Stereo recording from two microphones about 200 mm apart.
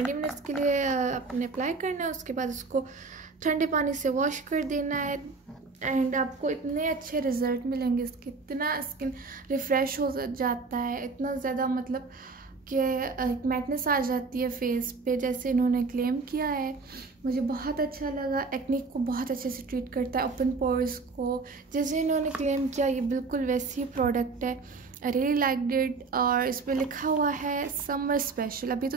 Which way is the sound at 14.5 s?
45° right (ahead or behind).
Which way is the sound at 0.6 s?
35° right (ahead or behind).